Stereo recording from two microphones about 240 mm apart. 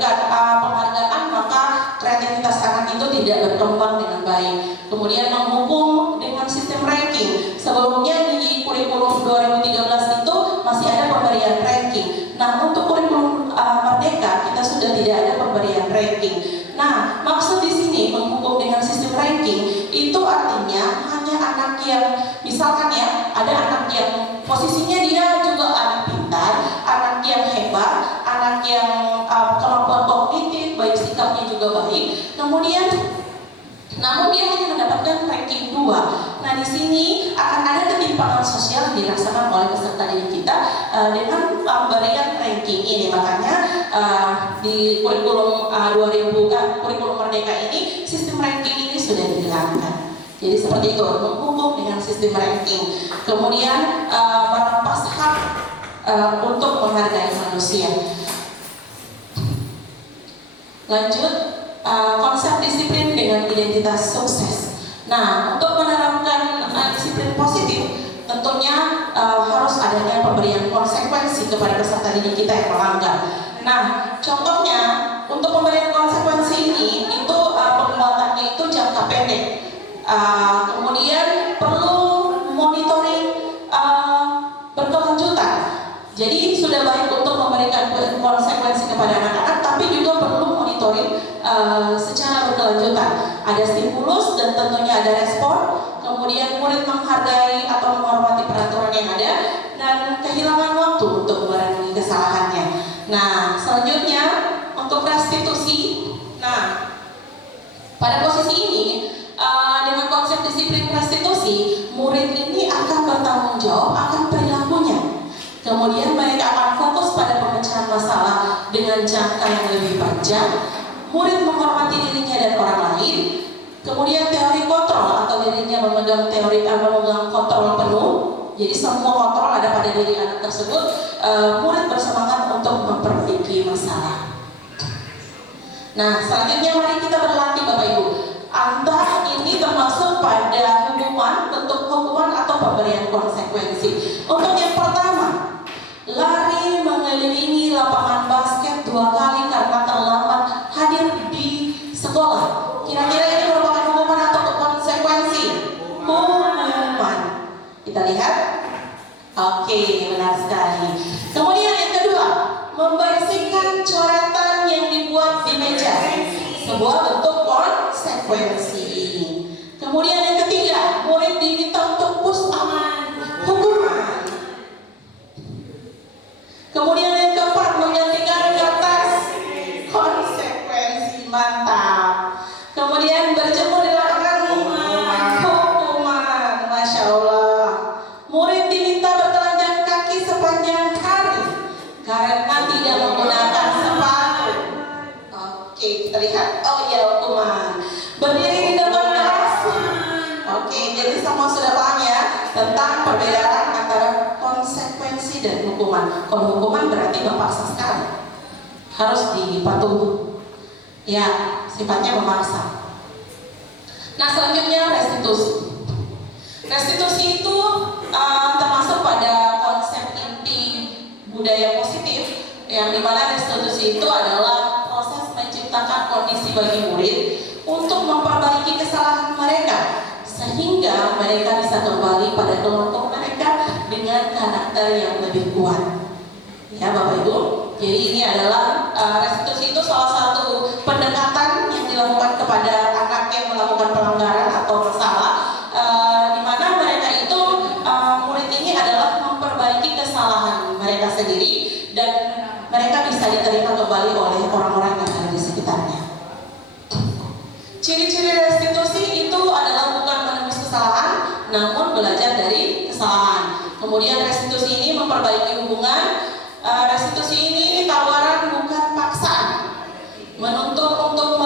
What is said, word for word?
uh, penghargaan, maka kreativitas anak itu tidak berkembang dengan baik. Kemudian menghukum dengan sistem ranking. Sebelumnya di kurikulum dua ribu tiga belas itu masih ada pemberian ranking. Nah, untuk kurikulum uh, Merdeka kita sudah tidak ada pemberian ranking. Nah, maksud di sini menghukum dengan sistem ranking itu artinya hanya anak yang, misalkan ya, ada anak yang posisinya dia juga anak pintar, anak yang hebat, anak yang uh, kemampuan kognitif, baik sikapnya juga baik. Kemudian, namun dia hanya mendapatkan ranking dua. Nah, di sini akan ada ketimpangan sosial yang dirasakan oleh peserta didik kita uh, dengan pemberian ranking ini. Makanya uh, di kurikulum uh, dua ribu uh, kurikulum Merdeka ini sistem ranking ini sudah dihilangkan. Jadi seperti itu, menghukum dengan sistem ranking. Kemudian uh, merampas hak uh, untuk menghargai manusia. Lanjut, uh, konsep disiplin dengan identitas sukses. Nah, untuk menerapkan uh, disiplin positif, tentunya uh, harus adanya pemberian konsekuensi kepada peserta didik kita yang melanggar. Nah, contohnya untuk pemberian konsekuensi ini itu uh, pembuatannya itu jangka pendek. Uh, kemudian perlu monitoring uh, berkelanjutan. Jadi sudah baik untuk memberikan konsekuensi kepada anak-anak, tapi juga perlu monitoring uh, secara berkelanjutan. Ada stimulus dan tentunya ada respon. Kemudian murid menghargai atau menghormati peraturan yang ada dan kehilangan waktu untuk mengurangi kesalahannya. Nah, selanjutnya untuk restitusi. Nah, pada posisi ini uh, dengan konsep disiplin restitusi, murid ini akan bertanggung jawab akan perilakunya. Kemudian mereka akan fokus pada pemecahan masalah dengan jangka yang lebih panjang. Murid menghormati dirinya dan orang lain. Kemudian teori kontrol atau dirinya memegang teori memegang kontrol penuh. Jadi semua kontrol ada pada diri anak tersebut. E, murid bersemangat untuk memperbaiki masalah. Nah, selanjutnya mari kita berlatih Bapak Ibu. Antara ini termasuk pada hukuman, bentuk hukuman atau pemberian konsekuensi. Untuk yang pertama, lari mengelilingi lapangan basket dua kali karena terlambat hadir di sekolah. Kira-kira ini merupakan hukuman atau konsekuensi? Hukuman. Kita lihat. Oke, benar sekali. Kemudian yang kedua, membersihkan coretan yang dibuat di meja. Sebuah bentuk konsekuensi. Kemudian yang ketiga, murid diminta untuk push up. Hukuman. Kemudian yang keempat, menggantikan kertas. Konsekuensi. Mantap. Kemudian berjemur di lapangan. Hukuman. Masya Allah. Murid diminta bertelanjang kaki sepanjang hari karena tidak menggunakan sepatu. Oke, kita lihat. Oh iya, hukuman. Berdiri di depan kelas. Oke, jadi semua sudah paham ya tentang perbedaan antara konsekuensi dan hukuman. Kalau hukuman berarti memaksa sekali, harus dipatuhi. Ya, sifatnya memaksa. Nah, selanjutnya restitusi. Restitusi itu uh, termasuk pada konsep inti budaya positif, yang dimana restitusi itu adalah proses menciptakan kondisi bagi murid untuk memperbaiki kesalahan mereka sehingga mereka bisa kembali pada kelompok mereka dengan karakter yang lebih kuat. Ya Bapak Ibu, jadi ini adalah uh, restitusi itu salah satu pendekatan yang dilakukan kepada anak yang melakukan pelanggaran atau masalah, uh, di mana mereka itu uh, murid ini adalah memperbaiki kesalahan mereka sendiri dan mereka bisa diterima kembali oleh orang-orang yang ada di sekitarnya. Ciri-ciri restitusi itu adalah bukan menembus kesalahan, namun belajar dari kesalahan. Kemudian restitusi ini memperbaiki hubungan. Uh, restitusi ini tawaran bukan paksaan, menuntut untuk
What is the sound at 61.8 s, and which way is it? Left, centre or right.
Music, centre.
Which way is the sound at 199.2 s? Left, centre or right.
Centre.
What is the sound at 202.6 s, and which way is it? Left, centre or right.
Music, centre.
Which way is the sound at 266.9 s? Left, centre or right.
Centre.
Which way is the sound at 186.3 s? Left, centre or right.
Centre.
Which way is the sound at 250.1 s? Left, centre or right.
Centre.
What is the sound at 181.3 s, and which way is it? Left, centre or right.
Speech, centre.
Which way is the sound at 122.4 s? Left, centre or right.
Centre.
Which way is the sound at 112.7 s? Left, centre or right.
Centre.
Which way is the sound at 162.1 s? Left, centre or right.
Centre.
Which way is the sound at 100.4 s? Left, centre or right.
Centre.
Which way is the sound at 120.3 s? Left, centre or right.
Right.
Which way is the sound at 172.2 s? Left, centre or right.
Right.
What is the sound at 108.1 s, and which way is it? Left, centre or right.
A woman's voice, centre.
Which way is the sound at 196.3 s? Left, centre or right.
Centre.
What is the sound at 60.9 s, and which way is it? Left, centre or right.
A woman's voice, centre.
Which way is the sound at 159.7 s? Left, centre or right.
Centre.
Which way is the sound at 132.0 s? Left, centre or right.
Centre.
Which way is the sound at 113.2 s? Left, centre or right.
Centre.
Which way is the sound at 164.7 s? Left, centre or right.
Centre.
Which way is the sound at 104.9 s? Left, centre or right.
Centre.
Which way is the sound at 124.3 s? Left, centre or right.
Centre.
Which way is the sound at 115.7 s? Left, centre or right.
Right.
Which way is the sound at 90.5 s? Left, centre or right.
Centre.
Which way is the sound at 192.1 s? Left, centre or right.
Centre.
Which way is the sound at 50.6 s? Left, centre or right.
Centre.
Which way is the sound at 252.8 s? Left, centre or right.
Centre.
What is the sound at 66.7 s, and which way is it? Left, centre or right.
Music, centre.